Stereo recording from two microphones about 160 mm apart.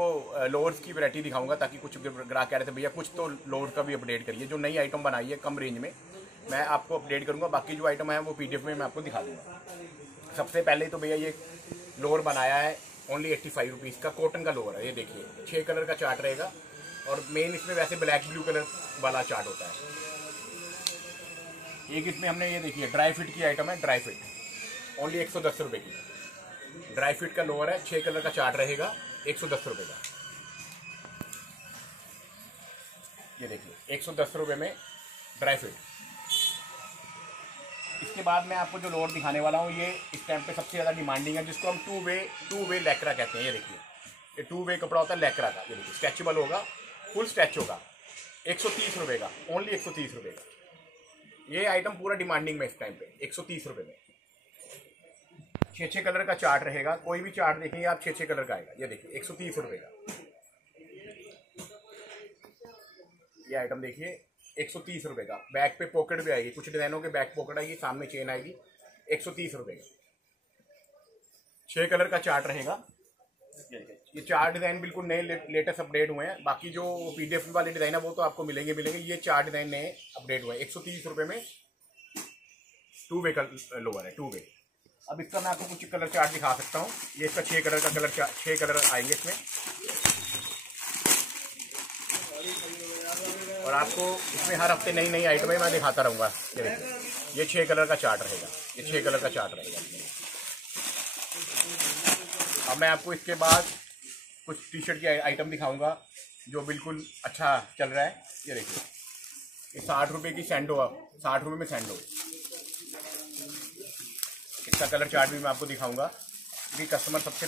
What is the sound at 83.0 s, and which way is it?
Speech, centre (ahead or behind).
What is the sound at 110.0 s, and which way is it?
Speech, 5° right (ahead or behind).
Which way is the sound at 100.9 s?
15° left (ahead or behind).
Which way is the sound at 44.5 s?
15° left (ahead or behind).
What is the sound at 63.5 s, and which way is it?
Speech, 5° right (ahead or behind).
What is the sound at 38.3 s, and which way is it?
Speech, 5° right (ahead or behind).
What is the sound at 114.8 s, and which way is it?
Speech, 10° left (ahead or behind).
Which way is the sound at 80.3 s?
5° left (ahead or behind).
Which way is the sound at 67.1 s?
15° right (ahead or behind).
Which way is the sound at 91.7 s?
10° left (ahead or behind).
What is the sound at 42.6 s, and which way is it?
Speech, 15° left (ahead or behind).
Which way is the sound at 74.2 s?
5° right (ahead or behind).